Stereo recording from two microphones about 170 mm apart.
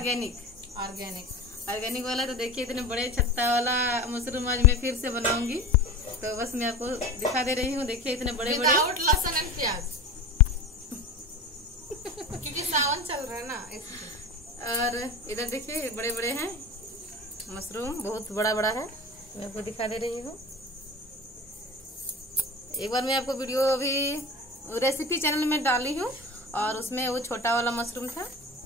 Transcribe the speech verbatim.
Organic organic organic वाला। तो देखिए इतने बड़े छत्ता वाला मशरूम आज मैं फिर से बनाऊंगी, तो बस मैं आपको दिखा दे रही हूँ। देखिए इतने बड़े बड़े विदाउट लहसुन एंड प्याज क्योंकि सावन चल रहा है ना इसलिए। और इधर देखिए बड़े बड़े हैं मशरूम, बहुत बड़ा बड़ा है, मैं आपको दिखा दे रही हूँ। एक बार मैं आपको वीडियो अभी रेसिपी चैनल में डाली हूँ और उसमें वो छोटा वाला मशरूम था,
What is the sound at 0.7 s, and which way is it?
A woman's voice, 25° right (ahead or behind).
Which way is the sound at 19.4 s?
35° left (ahead or behind).